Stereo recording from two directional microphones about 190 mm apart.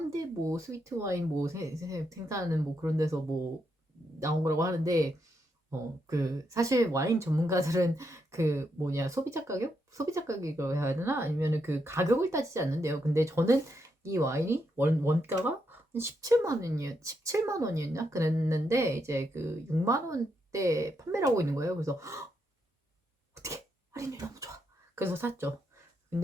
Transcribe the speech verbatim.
근데 뭐 스위트 와인 뭐 세, 세, 생산하는 뭐 그런 데서 뭐 나온 거라고 하는데 어 그 사실 와인 전문가들은 그 뭐냐 소비자 가격? 소비자 가격이라고 해야 되나? 아니면은 그 가격을 따지지 않는데요. 근데 저는 이 와인이 원, 원가가 십칠만 원이었, 십칠만 원이었나? 그랬는데 이제 그 육만 원대 판매를 하고 있는 거예요. 그래서 어떻게 할인율이 너무 좋아. 그래서 샀죠.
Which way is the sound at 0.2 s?
15° right (ahead or behind).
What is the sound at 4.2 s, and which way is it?
Speech, 15° right (ahead or behind).